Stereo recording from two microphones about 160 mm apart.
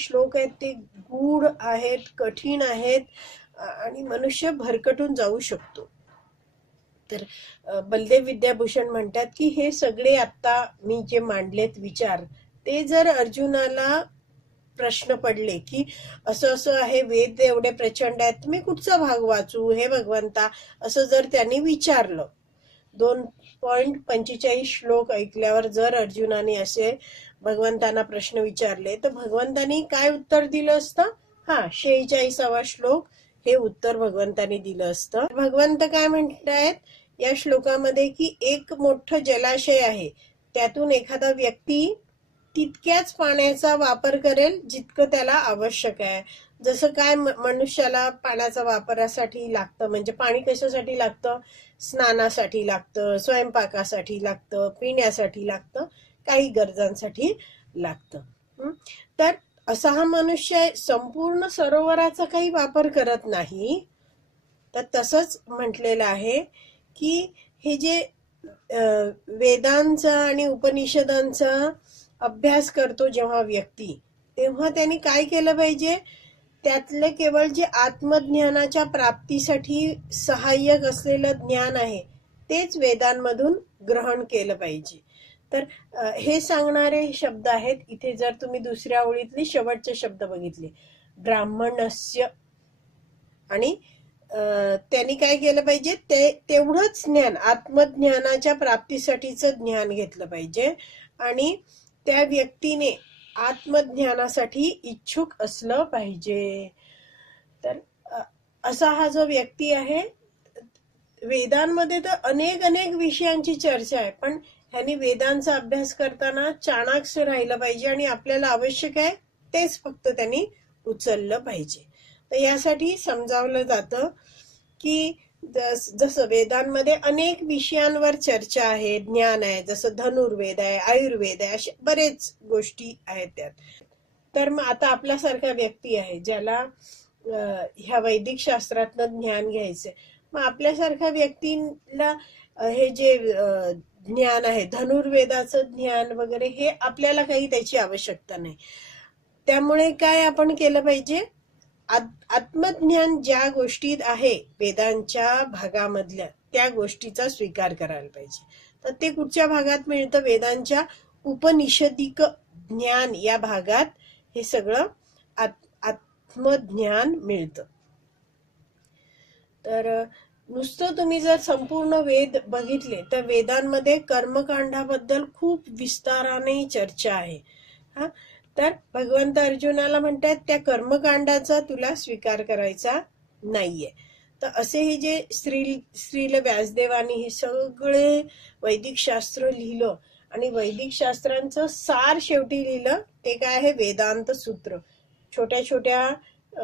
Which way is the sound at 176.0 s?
40° right (ahead or behind).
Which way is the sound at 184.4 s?
30° right (ahead or behind).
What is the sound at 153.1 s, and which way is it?
A woman's voice, 30° right (ahead or behind).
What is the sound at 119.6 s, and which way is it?
A woman's voice, 30° right (ahead or behind).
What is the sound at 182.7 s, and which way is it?
Speech, 45° right (ahead or behind).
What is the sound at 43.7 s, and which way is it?
A woman's voice, 25° right (ahead or behind).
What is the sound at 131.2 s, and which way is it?
A woman's voice, 25° right (ahead or behind).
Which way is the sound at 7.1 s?
25° right (ahead or behind).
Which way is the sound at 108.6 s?
20° right (ahead or behind).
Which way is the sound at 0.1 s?
20° right (ahead or behind).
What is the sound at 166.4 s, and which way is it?
A woman's voice, 30° right (ahead or behind).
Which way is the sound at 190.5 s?
20° right (ahead or behind).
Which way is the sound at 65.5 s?
35° right (ahead or behind).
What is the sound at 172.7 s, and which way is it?
A woman's voice, 40° right (ahead or behind).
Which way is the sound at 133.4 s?
40° right (ahead or behind).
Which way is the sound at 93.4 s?
30° right (ahead or behind).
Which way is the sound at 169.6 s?
35° right (ahead or behind).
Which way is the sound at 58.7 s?
30° right (ahead or behind).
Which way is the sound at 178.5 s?
35° right (ahead or behind).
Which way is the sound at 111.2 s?
20° right (ahead or behind).